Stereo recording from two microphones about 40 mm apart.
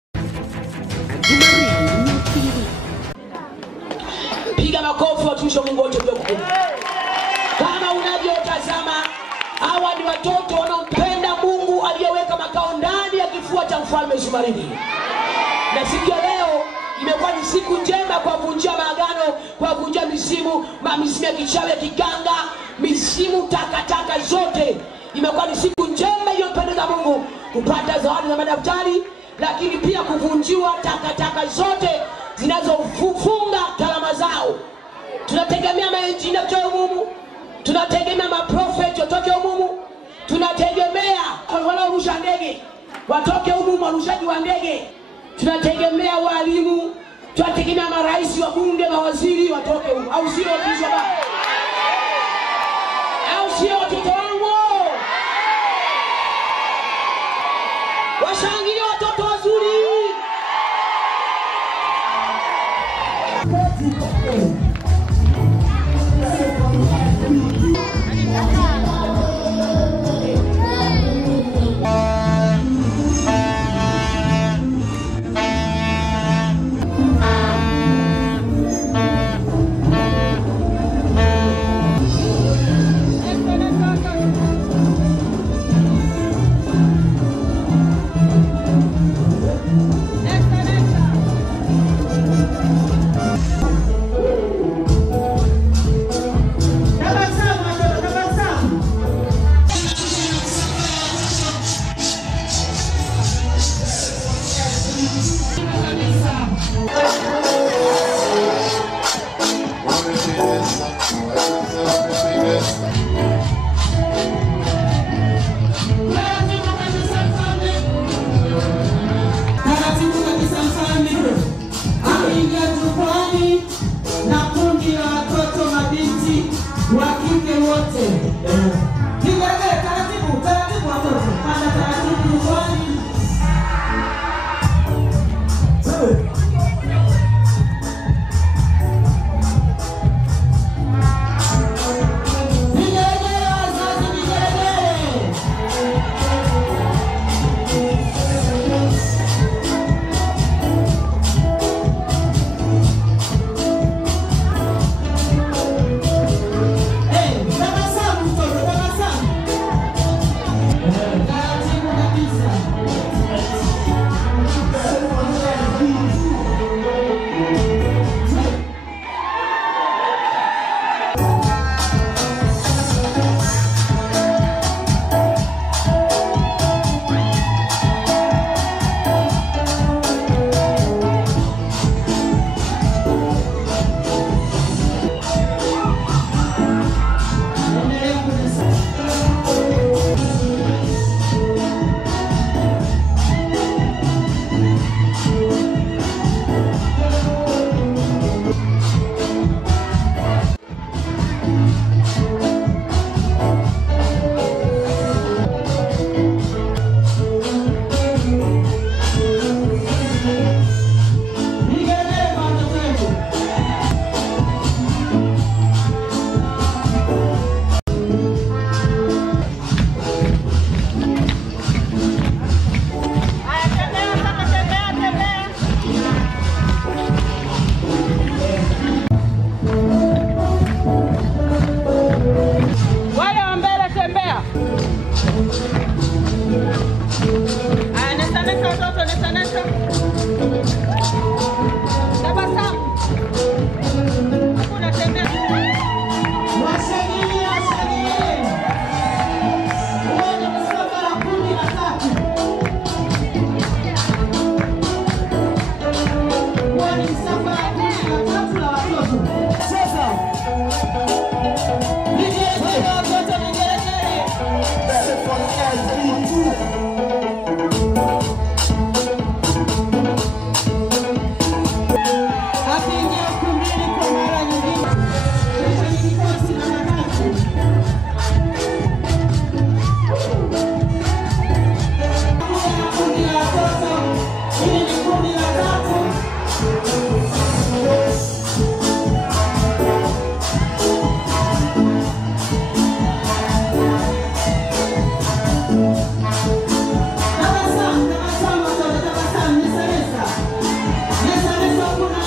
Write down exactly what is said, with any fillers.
Piga makofi watumishi wa Mungu wote mliokuja. Kama unavyotazama, hawa ni watoto wanaompenda Mungu aliyeweka makao ndani ya kifua cha mfalme Zumaridi. Na siku ya leo imekuwa ni siku njema kwa kuvunja maagano, kwa kuvunja misimu, misimu ya kichawi, kiganga, misimu takataka zote. Imekuwa ni siku njema iliyopendeza Mungu kupata zawadi za madaftari, lakini pia kuvunjiwa takataka zote zinazofunga kalama zao. Tunategemea mainjini kutoka humu, tunategemea maprofeti watoke humu, tunategemea wanaorusha ndege watoke humu, warushaji wa ndege, tunategemea walimu, tunategemea marais wa bunge na waziri watoke humu, au sio watumishi wa Baba? Au sio watoto wangu? Washangilie watoto wazuri.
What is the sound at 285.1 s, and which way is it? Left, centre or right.
Music, centre.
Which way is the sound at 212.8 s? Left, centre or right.
Centre.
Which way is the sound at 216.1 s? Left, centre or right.
Centre.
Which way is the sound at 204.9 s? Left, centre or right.
Centre.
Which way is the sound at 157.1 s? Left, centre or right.
Centre.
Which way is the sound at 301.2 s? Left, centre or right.
Centre.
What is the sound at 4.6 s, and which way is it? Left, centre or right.
Music, centre.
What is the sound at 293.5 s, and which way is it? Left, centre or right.
Music, centre.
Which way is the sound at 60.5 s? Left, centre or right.
Centre.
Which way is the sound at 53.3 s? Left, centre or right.
Centre.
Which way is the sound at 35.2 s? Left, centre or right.
Centre.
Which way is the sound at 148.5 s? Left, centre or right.
Centre.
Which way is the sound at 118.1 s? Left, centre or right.
Centre.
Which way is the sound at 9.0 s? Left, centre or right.
Centre.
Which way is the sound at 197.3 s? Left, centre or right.
Centre.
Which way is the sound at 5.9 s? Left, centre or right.
Left.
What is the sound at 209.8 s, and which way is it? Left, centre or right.
Music, left.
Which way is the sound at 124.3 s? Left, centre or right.
Centre.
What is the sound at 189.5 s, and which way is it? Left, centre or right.
Music, centre.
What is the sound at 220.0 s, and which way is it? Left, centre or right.
Music, centre.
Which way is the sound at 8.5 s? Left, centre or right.
Centre.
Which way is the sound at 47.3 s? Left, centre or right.
Centre.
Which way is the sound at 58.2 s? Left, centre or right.
Centre.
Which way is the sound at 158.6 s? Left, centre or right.
Right.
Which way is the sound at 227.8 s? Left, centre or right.
Centre.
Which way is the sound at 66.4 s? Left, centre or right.
Right.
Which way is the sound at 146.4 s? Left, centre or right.
Centre.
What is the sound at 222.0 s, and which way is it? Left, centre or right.
Music, centre.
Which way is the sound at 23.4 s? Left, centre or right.
Right.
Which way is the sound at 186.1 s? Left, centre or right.
Centre.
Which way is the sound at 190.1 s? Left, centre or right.
Centre.